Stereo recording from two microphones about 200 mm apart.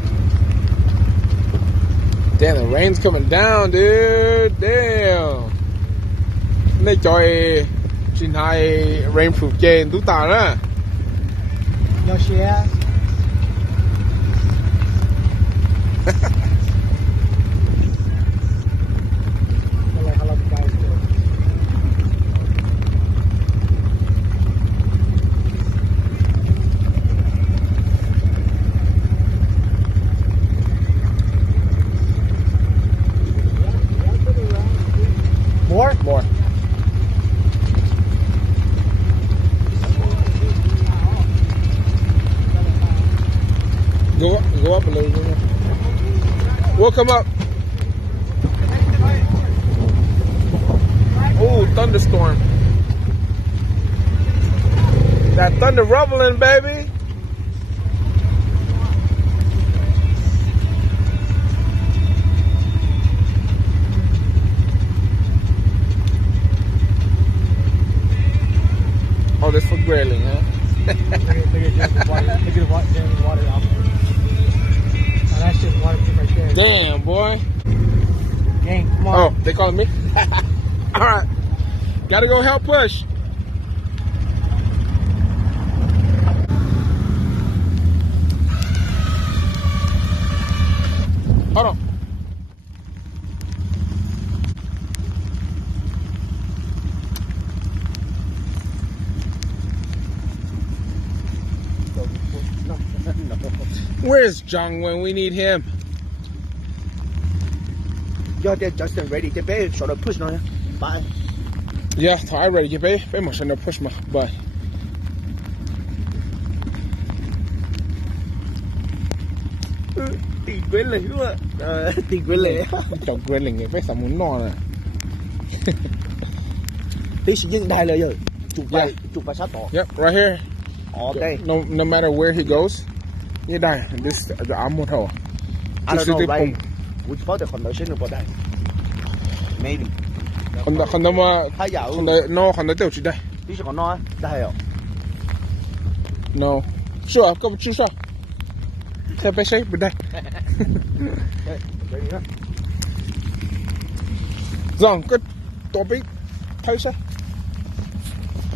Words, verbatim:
Damn, the rain's coming down, dude. Damn. Này chơi trên hai rainproof trên tú tà đó. Yo share. More? More. Go up, go up a little bit. We'll come up. Oh, thunderstorm. That thunder rumbling, baby. Oh, this for grilling, huh? Look at the water. Look at the water out. Oh, that's just waterproof right there. Damn, boy. Gang, come on. Oh, they calling me? All right. Gotta go help push. Hold on. Where's Jung when we need him? Yo, they're Justin ready to pay. So to push now. Bye. Yeah, I ready to pay. Very much no push my bye. Tì quên lại nữa. Tì quên lại. Chọn quên lại người phải sao muốn no nè. Tí sẽ dừng đàiเลยrồi. Chụp vai, chụp vai sát tỏ. Yep, right here. Okay. No, no matter where he goes. Như đây, this the arm motor. I don't know why. Which part the condition about that? Maybe. Còn đó, còn đó mà. Còn đó, no, còn đó tiêu chỉ đây. Đi sẽ còn no, đây à? No. Sure, có chưa sao? Theo bé xe bên đây. Rồi, cái topic, thấy sao?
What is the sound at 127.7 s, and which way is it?
Speech, 40° left (ahead or behind).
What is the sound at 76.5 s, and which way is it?
Speech, 30° left (ahead or behind).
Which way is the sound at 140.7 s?
25° left (ahead or behind).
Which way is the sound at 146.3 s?
25° left (ahead or behind).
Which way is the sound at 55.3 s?
10° left (ahead or behind).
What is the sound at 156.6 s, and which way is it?
Speech, 30° left (ahead or behind).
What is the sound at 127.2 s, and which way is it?
Speech, 20° left (ahead or behind).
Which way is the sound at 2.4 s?
15° left (ahead or behind).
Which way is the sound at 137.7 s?
Centre (ahead or behind).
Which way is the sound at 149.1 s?
20° left (ahead or behind).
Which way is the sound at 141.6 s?
Centre (ahead or behind).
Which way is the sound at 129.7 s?
50° left (ahead or behind).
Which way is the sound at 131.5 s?
30° left (ahead or behind).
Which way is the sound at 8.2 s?
Centre (ahead or behind).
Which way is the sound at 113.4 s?
45° left (ahead or behind).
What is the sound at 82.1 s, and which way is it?
Speech, 30° left (ahead or behind).